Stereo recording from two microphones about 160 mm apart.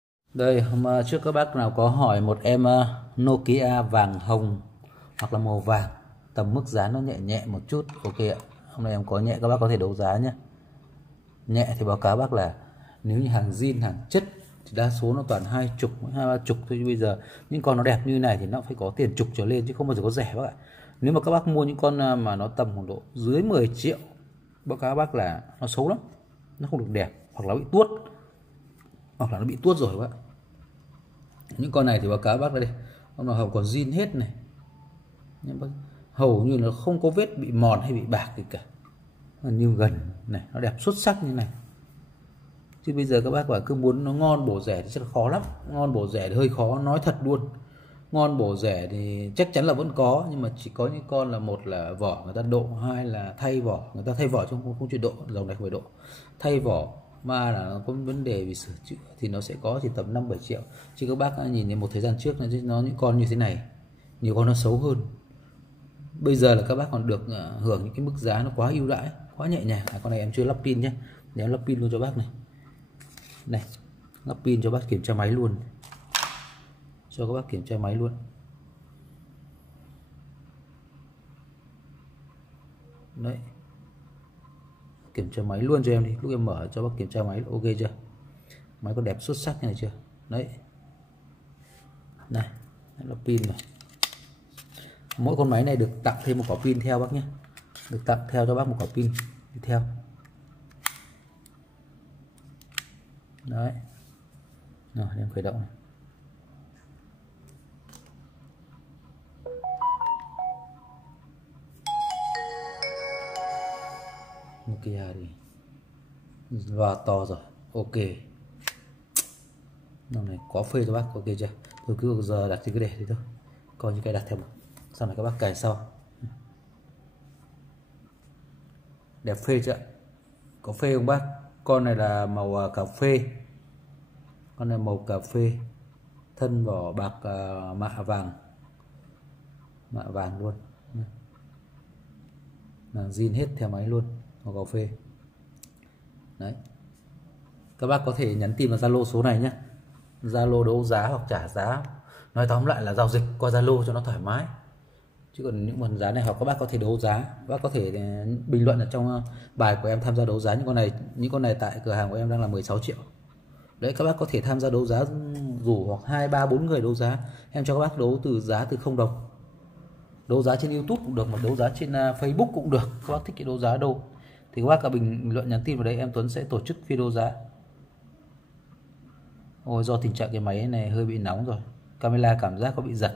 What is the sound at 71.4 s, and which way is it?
Speech, 25° left (ahead or behind).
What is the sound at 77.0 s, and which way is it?
Speech, 20° left (ahead or behind).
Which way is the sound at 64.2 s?
25° left (ahead or behind).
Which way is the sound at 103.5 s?
20° left (ahead or behind).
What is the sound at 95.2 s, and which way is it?
A man's voice, 30° left (ahead or behind).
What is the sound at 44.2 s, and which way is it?
Speech, 30° left (ahead or behind).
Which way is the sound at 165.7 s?
10° left (ahead or behind).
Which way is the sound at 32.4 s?
25° left (ahead or behind).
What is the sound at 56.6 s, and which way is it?
Speech, centre (ahead or behind).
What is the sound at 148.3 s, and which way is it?
Speech, 20° left (ahead or behind).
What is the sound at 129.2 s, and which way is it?
Speech, 20° left (ahead or behind).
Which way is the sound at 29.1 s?
20° left (ahead or behind).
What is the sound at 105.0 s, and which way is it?
Speech, 20° left (ahead or behind).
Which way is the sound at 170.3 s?
25° left (ahead or behind).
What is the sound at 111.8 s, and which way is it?
Music, 5° right (ahead or behind).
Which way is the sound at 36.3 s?
25° left (ahead or behind).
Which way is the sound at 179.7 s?
Centre (ahead or behind).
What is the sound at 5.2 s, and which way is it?
A man's voice, 25° left (ahead or behind).